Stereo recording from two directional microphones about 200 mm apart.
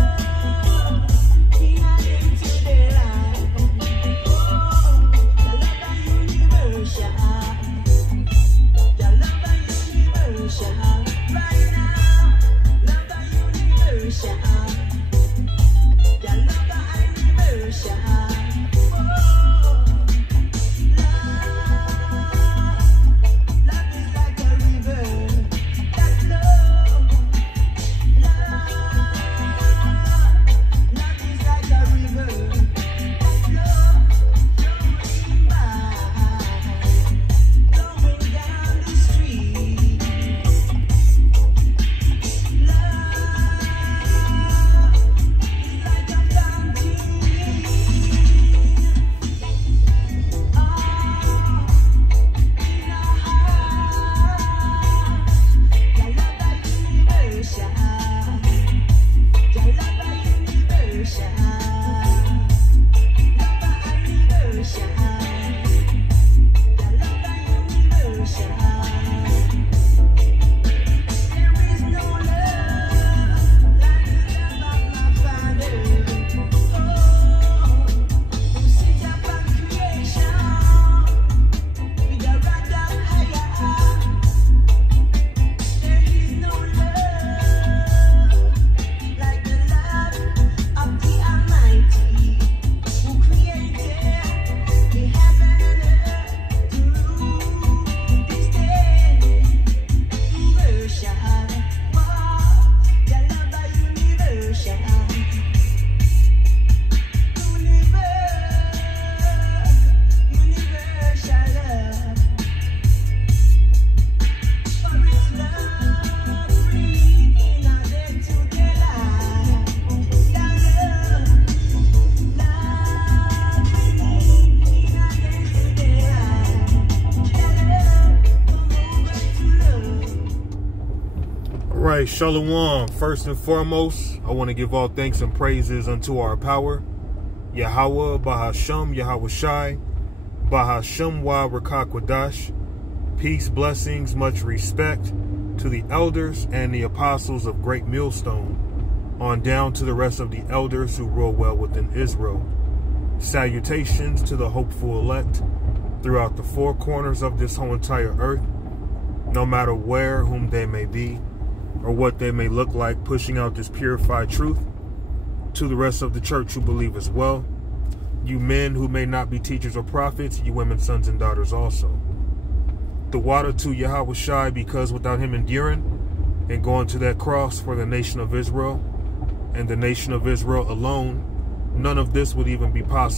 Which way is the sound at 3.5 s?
25° right (ahead or behind).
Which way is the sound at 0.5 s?
25° right (ahead or behind).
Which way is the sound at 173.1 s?
5° right (ahead or behind).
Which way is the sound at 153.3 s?
10° right (ahead or behind).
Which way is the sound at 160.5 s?
10° right (ahead or behind).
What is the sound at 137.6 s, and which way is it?
Speech, 10° right (ahead or behind).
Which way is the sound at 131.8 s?
10° right (ahead or behind).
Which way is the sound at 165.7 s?
10° right (ahead or behind).